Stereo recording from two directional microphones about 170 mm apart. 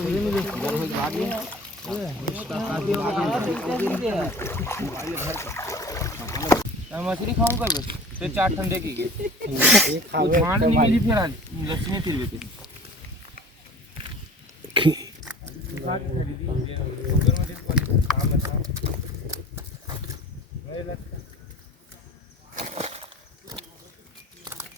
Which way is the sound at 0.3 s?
5° left (ahead or behind).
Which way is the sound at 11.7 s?
25° right (ahead or behind).